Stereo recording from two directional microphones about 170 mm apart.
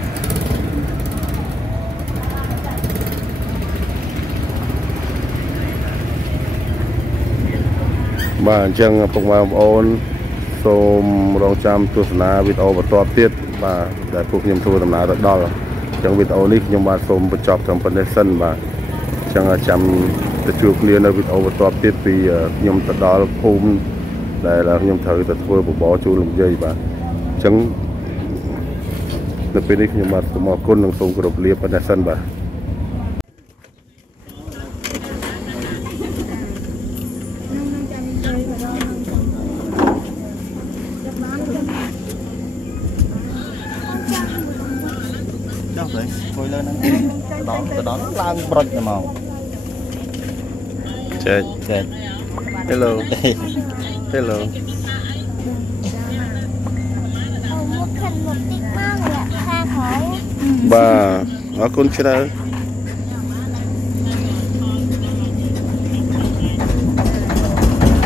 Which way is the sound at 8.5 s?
20° right (ahead or behind).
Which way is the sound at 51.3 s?
Centre (ahead or behind).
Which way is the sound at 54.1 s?
Centre (ahead or behind).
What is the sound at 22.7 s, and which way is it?
Speech, 15° right (ahead or behind).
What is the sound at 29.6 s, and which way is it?
Speech, 20° right (ahead or behind).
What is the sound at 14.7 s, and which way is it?
Speech, 15° right (ahead or behind).